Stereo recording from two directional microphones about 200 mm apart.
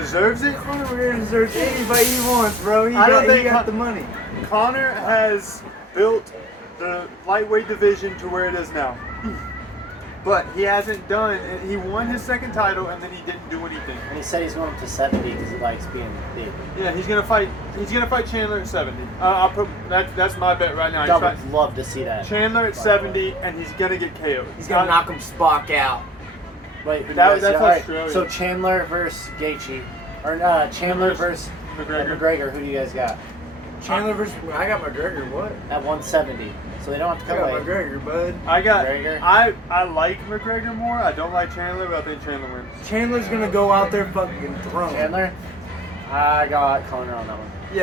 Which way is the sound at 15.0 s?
20° right (ahead or behind).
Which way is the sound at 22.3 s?
15° left (ahead or behind).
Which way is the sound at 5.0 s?
15° left (ahead or behind).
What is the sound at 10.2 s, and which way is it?
Speech, 15° left (ahead or behind).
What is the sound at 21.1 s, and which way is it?
Speech, 20° right (ahead or behind).